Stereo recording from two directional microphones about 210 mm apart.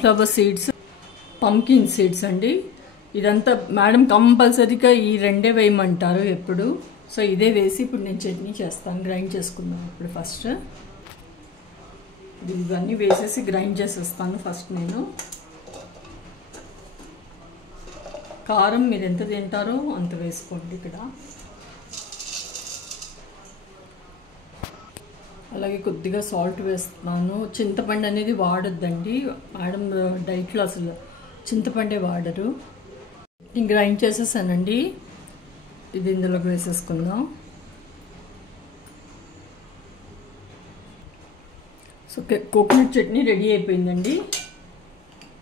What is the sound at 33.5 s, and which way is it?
A woman's voice, 40° left (ahead or behind).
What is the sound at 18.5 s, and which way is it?
A woman's voice, 50° left (ahead or behind).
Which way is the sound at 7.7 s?
40° left (ahead or behind).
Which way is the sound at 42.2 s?
55° left (ahead or behind).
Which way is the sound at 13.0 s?
55° left (ahead or behind).